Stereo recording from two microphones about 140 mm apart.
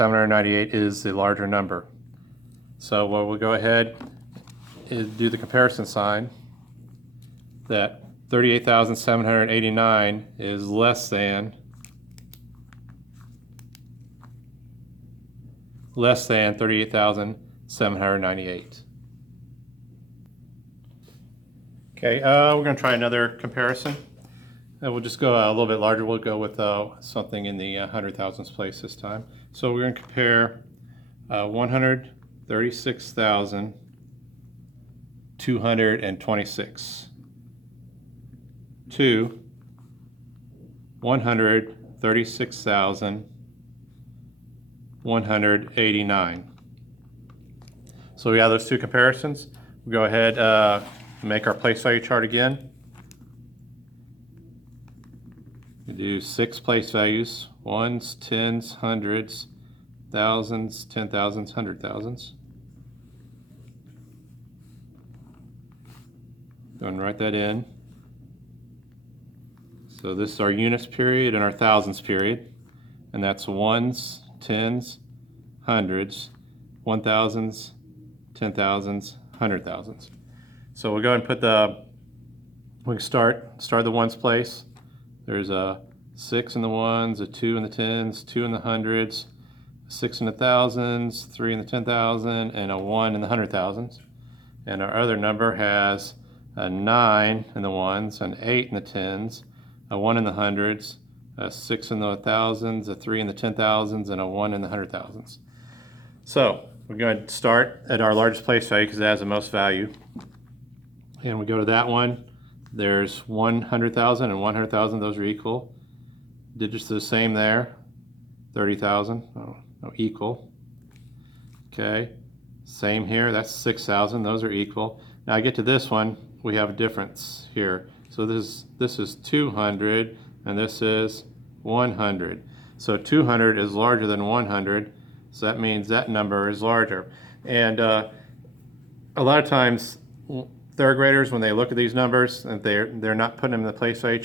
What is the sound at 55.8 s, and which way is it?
Speech, 35° right (ahead or behind).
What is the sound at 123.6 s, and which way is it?
Speech, 35° right (ahead or behind).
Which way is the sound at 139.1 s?
20° right (ahead or behind).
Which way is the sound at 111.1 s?
35° right (ahead or behind).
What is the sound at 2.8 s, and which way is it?
Speech, 30° right (ahead or behind).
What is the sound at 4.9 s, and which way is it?
Speech, 35° right (ahead or behind).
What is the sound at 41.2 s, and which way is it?
Speech, 40° right (ahead or behind).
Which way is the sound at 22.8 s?
5° right (ahead or behind).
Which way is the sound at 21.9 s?
15° right (ahead or behind).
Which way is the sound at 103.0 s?
40° right (ahead or behind).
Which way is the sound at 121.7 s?
35° right (ahead or behind).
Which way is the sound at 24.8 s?
35° right (ahead or behind).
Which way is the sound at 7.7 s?
40° right (ahead or behind).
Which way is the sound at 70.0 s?
40° right (ahead or behind).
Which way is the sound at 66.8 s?
45° right (ahead or behind).